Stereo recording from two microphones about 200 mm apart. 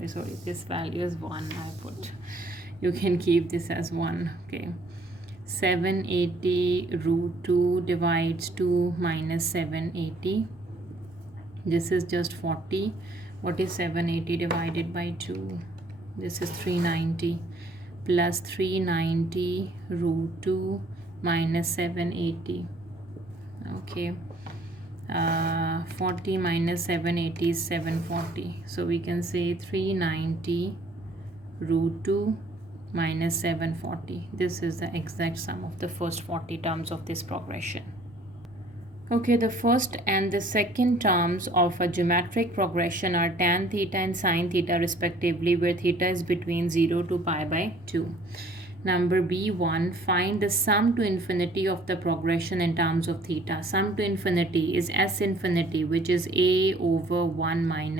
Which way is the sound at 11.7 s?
50° right (ahead or behind).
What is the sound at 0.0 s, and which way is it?
Speech, 40° right (ahead or behind).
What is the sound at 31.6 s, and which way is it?
A woman's voice, 55° right (ahead or behind).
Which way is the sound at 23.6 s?
50° right (ahead or behind).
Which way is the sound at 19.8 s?
55° right (ahead or behind).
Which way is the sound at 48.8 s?
55° right (ahead or behind).